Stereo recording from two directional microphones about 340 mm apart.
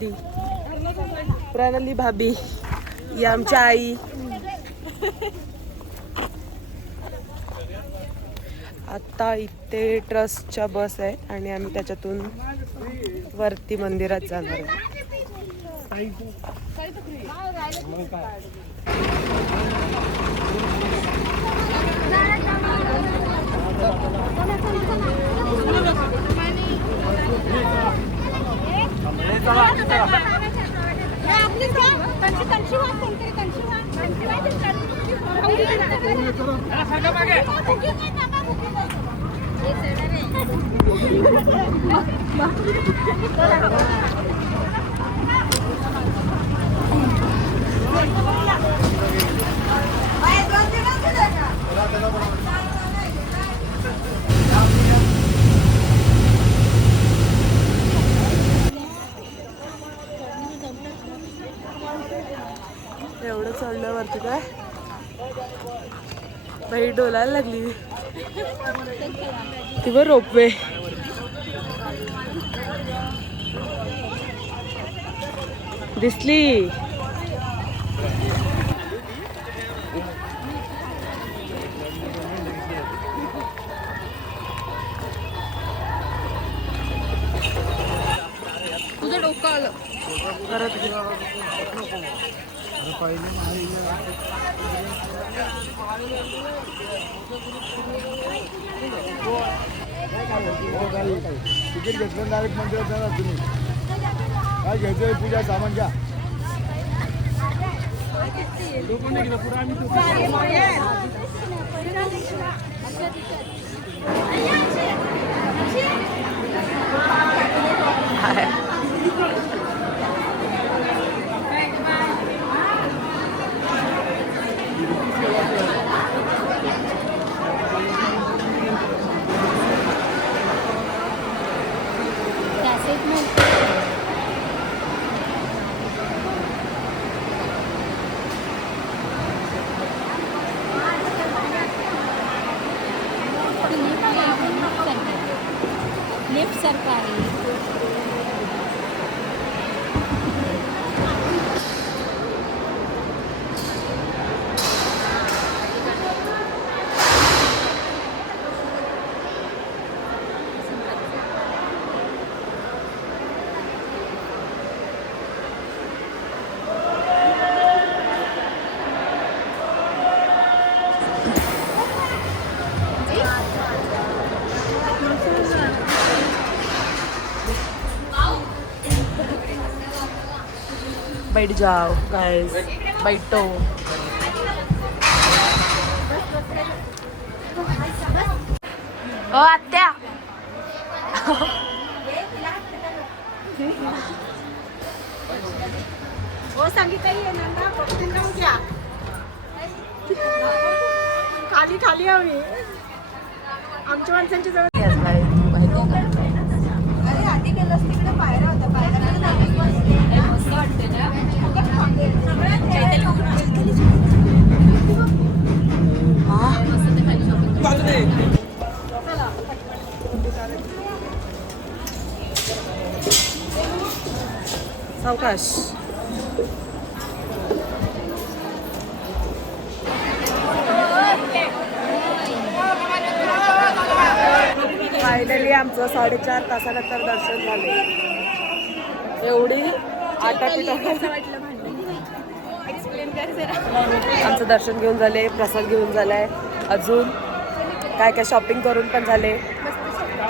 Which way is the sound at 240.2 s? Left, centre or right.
Centre.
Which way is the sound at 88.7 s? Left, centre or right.
Left.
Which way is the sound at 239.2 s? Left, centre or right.
Centre.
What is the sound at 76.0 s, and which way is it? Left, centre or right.
Speech, centre.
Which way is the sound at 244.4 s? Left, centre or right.
Centre.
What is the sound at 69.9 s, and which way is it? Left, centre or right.
Speech, centre.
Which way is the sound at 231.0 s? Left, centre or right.
Centre.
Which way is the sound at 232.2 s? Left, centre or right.
Centre.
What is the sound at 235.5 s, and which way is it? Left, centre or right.
A woman's voice, centre.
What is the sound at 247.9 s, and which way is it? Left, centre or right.
Speech, centre.